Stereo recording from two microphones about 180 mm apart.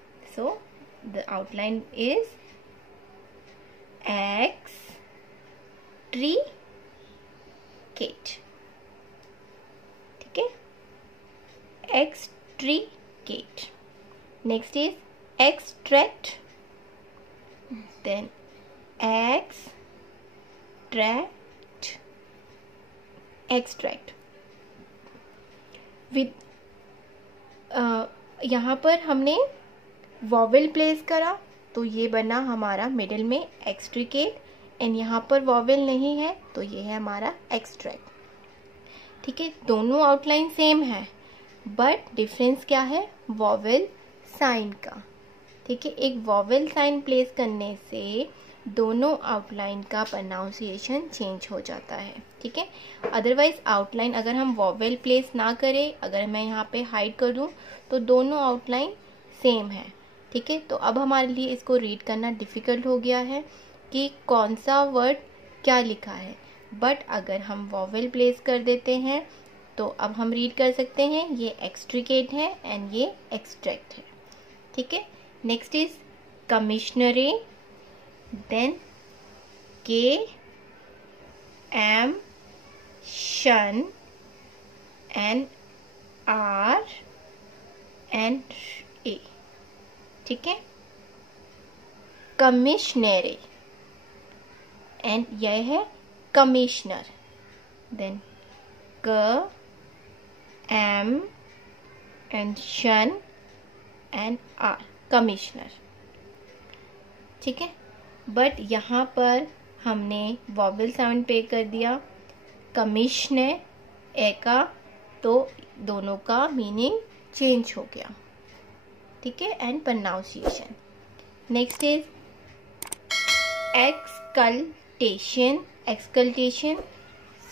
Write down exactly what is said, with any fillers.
So the outline is extricate. Okay, extricate. Next is extract, then extract, extract. With uh, यहाँ पर हमने vowel place करा तो ये बना हमारा मिडिल में एक्सट्रिकेट, एंड यहाँ पर वॉवेल नहीं है तो ये है हमारा एक्सट्रैक्ट. ठीक है, दोनों आउटलाइन सेम है बट डिफरेंस क्या है, वॉवेल साइन का. ठीक है, एक वॉवेल साइन प्लेस करने से दोनों आउटलाइन का प्रोनाउंसिएशन चेंज हो जाता है. ठीक है, अदरवाइज आउटलाइन अगर हम वॉवेल प्लेस ना करें, अगर मैं यहाँ पे हाइड कर दूँ तो दोनों आउटलाइन सेम है. ठीक है, तो अब हमारे लिए इसको रीड करना डिफ़िकल्ट हो गया है कि कौन सा वर्ड क्या लिखा है, बट अगर हम वॉवेल प्लेस कर देते हैं तो अब हम रीड कर सकते हैं ये एक्सट्रिकेट है एंड ये एक्सट्रैक्ट है. ठीक है, नेक्स्ट इज कमिश्नरी, देन के एम शन एन आर एंड ए. ठीक है, कमिश्नरी एंड यह है कमिश्नर, देन क एम एंड शन एंड आर, कमिश्नर. ठीक है, बट यहाँ पर हमने वॉवेल साउंड पे कर दिया कमिश्ने ए का, तो दोनों का मीनिंग चेंज हो गया. ठीक है, एंड प्रोनाउंसिएशन. Next is एक्सकल्टेशन. एक्सकल्टेशन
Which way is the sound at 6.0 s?
40° right (ahead or behind).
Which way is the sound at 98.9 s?
35° right (ahead or behind).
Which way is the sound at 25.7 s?
30° right (ahead or behind).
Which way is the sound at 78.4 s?
40° right (ahead or behind).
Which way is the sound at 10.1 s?
35° right (ahead or behind).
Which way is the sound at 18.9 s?
30° right (ahead or behind).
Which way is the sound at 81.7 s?
40° right (ahead or behind).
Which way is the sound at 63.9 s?
25° right (ahead or behind).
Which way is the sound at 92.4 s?
25° right (ahead or behind).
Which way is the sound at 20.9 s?
30° right (ahead or behind).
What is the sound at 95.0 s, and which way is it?
A woman's voice, 30° right (ahead or behind).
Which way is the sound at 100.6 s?
35° right (ahead or behind).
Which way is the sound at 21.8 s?
30° right (ahead or behind).